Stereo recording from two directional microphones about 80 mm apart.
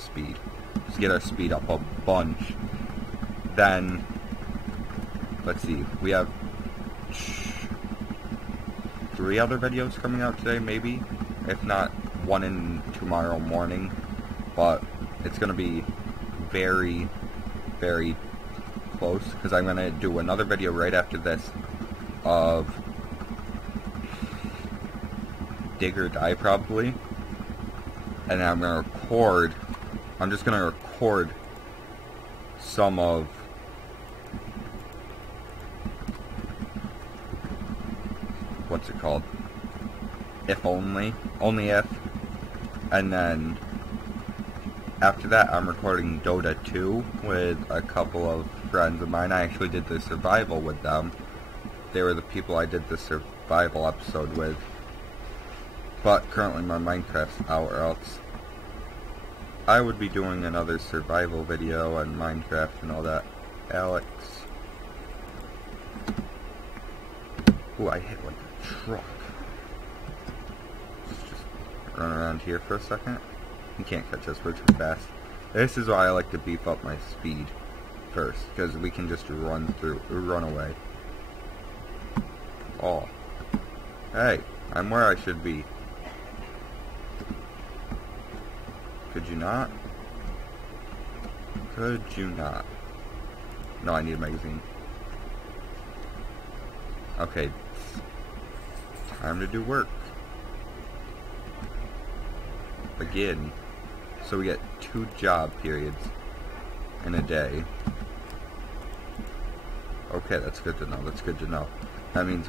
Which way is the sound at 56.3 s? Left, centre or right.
Centre.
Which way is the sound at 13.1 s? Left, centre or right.
Centre.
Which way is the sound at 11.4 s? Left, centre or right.
Centre.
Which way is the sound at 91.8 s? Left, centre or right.
Centre.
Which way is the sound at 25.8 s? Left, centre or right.
Centre.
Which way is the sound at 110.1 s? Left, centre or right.
Centre.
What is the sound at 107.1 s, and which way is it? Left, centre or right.
Speech, centre.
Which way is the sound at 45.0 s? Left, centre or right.
Centre.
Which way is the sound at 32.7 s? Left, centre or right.
Centre.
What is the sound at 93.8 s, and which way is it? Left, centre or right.
Speech, centre.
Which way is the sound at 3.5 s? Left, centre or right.
Centre.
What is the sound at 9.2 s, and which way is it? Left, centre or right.
Speech, centre.